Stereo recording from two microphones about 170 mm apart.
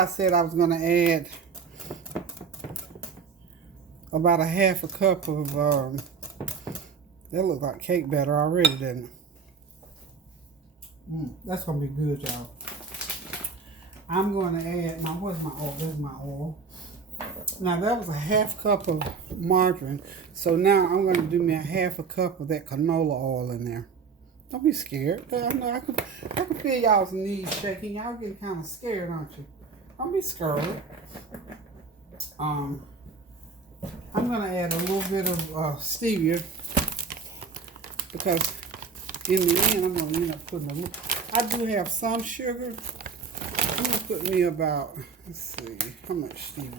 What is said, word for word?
I said I was going to add about a half a cup of, um, that looked like cake batter already, didn't it? Mm, that's going to be good, y'all. I'm going to add, now where's my oil? There's my oil. Now that was a half cup of margarine. So now I'm going to do me a half a cup of that canola oil in there. Don't be scared. I know I can, I can feel y'all's knees shaking. Y'all getting kind of scared, aren't you? Don't be scared. Um, I'm going to add a little bit of uh, stevia because in the end I'm going to end up putting a little. I do have some sugar. I'm going to put me about, let's see, how much stevia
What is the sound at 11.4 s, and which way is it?
Speech, 30° right (ahead or behind).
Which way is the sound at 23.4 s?
65° right (ahead or behind).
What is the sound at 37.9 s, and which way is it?
Crumpling, 55° right (ahead or behind).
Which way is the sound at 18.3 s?
55° right (ahead or behind).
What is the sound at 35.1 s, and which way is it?
Speech, 35° right (ahead or behind).